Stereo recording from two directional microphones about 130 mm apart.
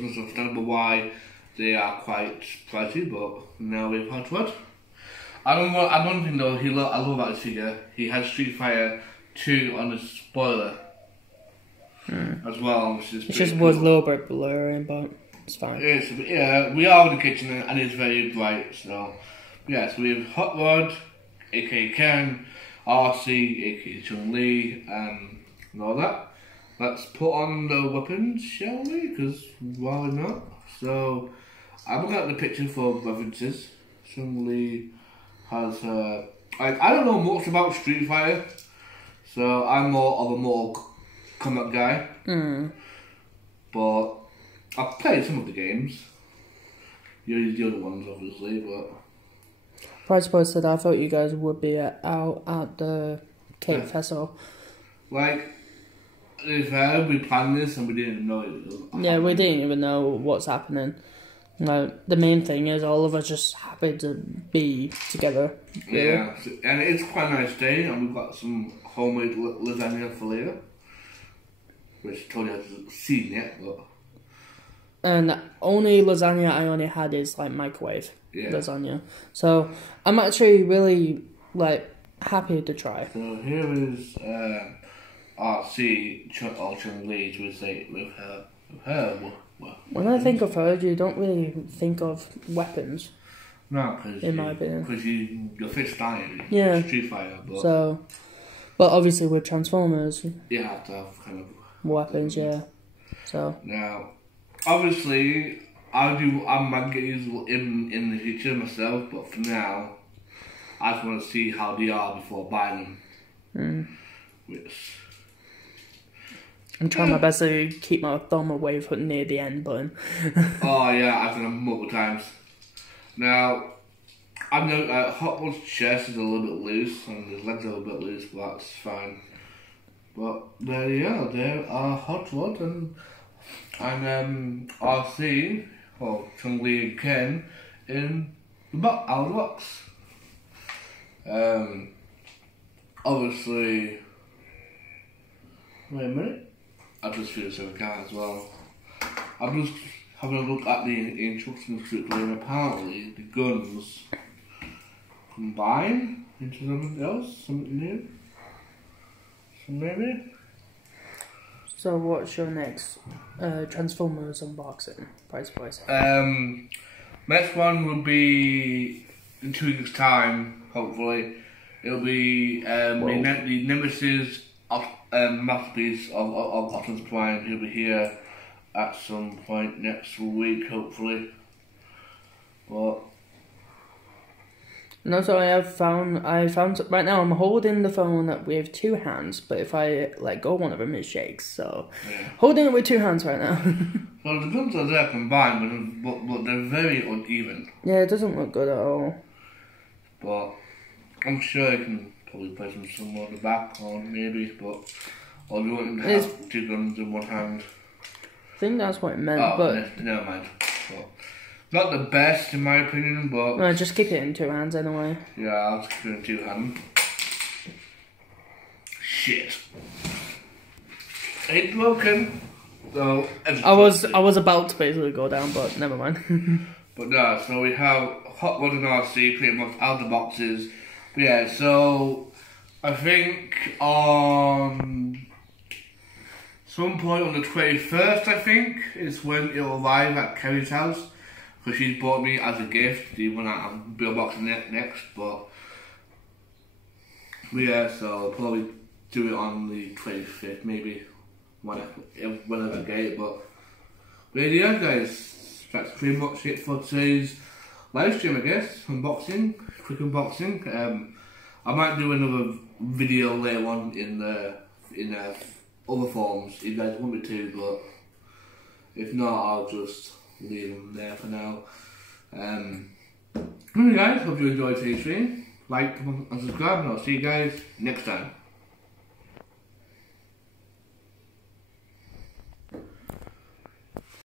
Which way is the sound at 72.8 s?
25° right (ahead or behind).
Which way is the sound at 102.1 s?
50° right (ahead or behind).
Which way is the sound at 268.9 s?
25° right (ahead or behind).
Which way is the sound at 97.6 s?
50° right (ahead or behind).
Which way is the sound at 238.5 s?
20° right (ahead or behind).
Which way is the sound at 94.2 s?
35° right (ahead or behind).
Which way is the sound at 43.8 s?
30° right (ahead or behind).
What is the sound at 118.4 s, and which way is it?
Speech, 35° right (ahead or behind).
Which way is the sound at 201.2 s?
25° right (ahead or behind).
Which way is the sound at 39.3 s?
30° right (ahead or behind).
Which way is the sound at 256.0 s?
25° right (ahead or behind).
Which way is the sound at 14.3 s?
60° right (ahead or behind).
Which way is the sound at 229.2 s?
15° right (ahead or behind).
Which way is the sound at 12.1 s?
25° right (ahead or behind).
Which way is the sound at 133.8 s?
25° right (ahead or behind).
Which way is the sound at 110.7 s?
20° right (ahead or behind).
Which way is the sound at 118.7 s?
45° right (ahead or behind).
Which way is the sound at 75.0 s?
45° right (ahead or behind).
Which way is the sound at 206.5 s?
25° right (ahead or behind).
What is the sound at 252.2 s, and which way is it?
Speech, 20° right (ahead or behind).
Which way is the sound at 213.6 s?
35° right (ahead or behind).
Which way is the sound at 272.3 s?
25° right (ahead or behind).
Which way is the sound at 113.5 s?
30° right (ahead or behind).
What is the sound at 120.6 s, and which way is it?
Speech, 20° right (ahead or behind).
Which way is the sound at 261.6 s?
20° right (ahead or behind).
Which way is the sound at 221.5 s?
20° right (ahead or behind).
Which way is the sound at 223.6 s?
45° right (ahead or behind).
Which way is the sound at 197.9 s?
35° right (ahead or behind).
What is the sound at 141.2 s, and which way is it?
Speech, 40° right (ahead or behind).